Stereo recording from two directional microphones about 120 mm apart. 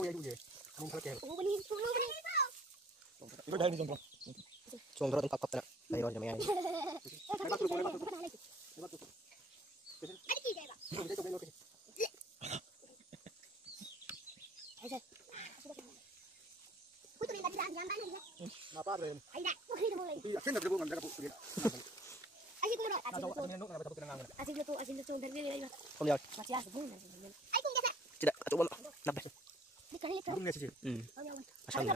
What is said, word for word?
Chuông nó tóc tóc đây rồi mày. Apa rem? Ada. Asin nak bukan nak bukan. Asin tu nak. Asin tu. Asin tu. Asin tu dari ni. Kau lihat. Macam apa pun. Tidak. Tidak. Atau mana? Nampak. Ini kali ni. Hmm. Asal.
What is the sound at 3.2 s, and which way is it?
Speech, 50° right (ahead or behind).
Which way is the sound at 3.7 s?
90° right.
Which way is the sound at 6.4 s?
30° right (ahead or behind).